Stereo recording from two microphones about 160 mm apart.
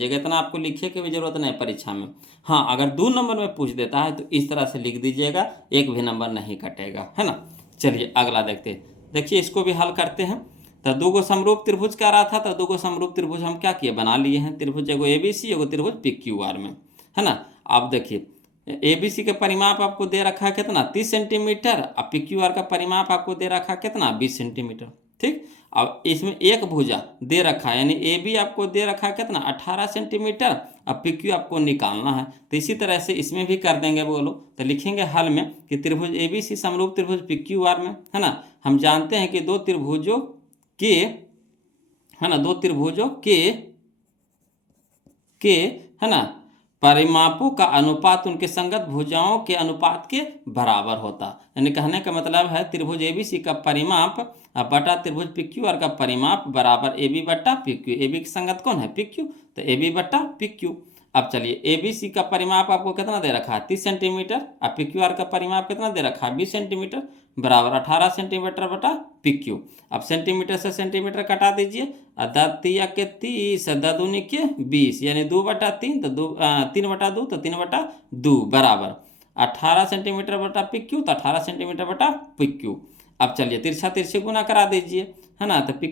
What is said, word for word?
जगह इतना आपको लिखे की भी जरूरत नहीं परीक्षा में। हाँ, अगर दो नंबर में पूछ देता है तो इस तरह से लिख दीजिएगा, एक भी नंबर नहीं कटेगा, है ना। चलिए अगला देखते हैं। देखिए इसको भी हल करते हैं। तो दो गो समरूप त्रिभुज कह रहा था, तो दो गो समरूप त्रिभुज हम क्या किए, बना लिए हैं। त्रिभुज एगो ए बी सी, एगो त्रिभुज पी क्यू आर में, है ना। आप देखिए ए बी सी का परिमाप आपको दे रखा है कितना, तीस सेंटीमीटर, और पी क्यू आर का परिमाप आपको दे रखा है कितना, बीस सेंटीमीटर, ठीक। अब इसमें एक भुजा दे रखा है, यानी ए बी आपको दे रखा है कितना, अठारह सेंटीमीटर, अब पी क्यू आपको निकालना है। तो इसी तरह से इसमें भी कर देंगे बोलो। तो लिखेंगे हल में कि त्रिभुज ए बी सी समरूप त्रिभुज पी क्यू आर में, है ना। हम जानते हैं कि दो त्रिभुजों के, है ना, दो त्रिभुजों के के है ना परिमापों का अनुपात उनके संगत भुजाओं के अनुपात के बराबर होता। यानी कहने का मतलब है त्रिभुज ए बी सी का परिमाप बटा त्रिभुज पी क्यू आर का परिमाप बराबर ए बी बट्टा पी क्यू। ए बी की संगत कौन है, पी क्यू, तो ए बी बट्टा पी क्यू। अब चलिए ए बी सी का परिमाप आपको कितना दे रखा है, तीस सेंटीमीटर, और पी क्यू आर का परिमाप कितना दे रखा है, बीस सेंटीमीटर, बराबर अठारह सेंटीमीटर बटा पी क्यू। अब सेंटीमीटर से सेंटीमीटर कटा दीजिए, दतिया के तीस, दूनी के बीस, यानी दो बटा तीन, तो दो तीन बटा दो, तो तीन बटा दो, बराबर अठारह सेंटीमीटर बटा पी क्यू, तो अठारह सेंटीमीटर बटा पी क्यू। अब चलिए तिरछा तिरछे गुना करा दीजिए, है ना। तो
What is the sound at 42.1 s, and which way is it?
Speech, 50° left (ahead or behind).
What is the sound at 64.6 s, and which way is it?
Speech, 45° left (ahead or behind).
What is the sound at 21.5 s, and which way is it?
Speech, 45° left (ahead or behind).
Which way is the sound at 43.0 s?
50° left (ahead or behind).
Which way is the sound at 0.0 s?
35° left (ahead or behind).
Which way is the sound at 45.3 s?
45° left (ahead or behind).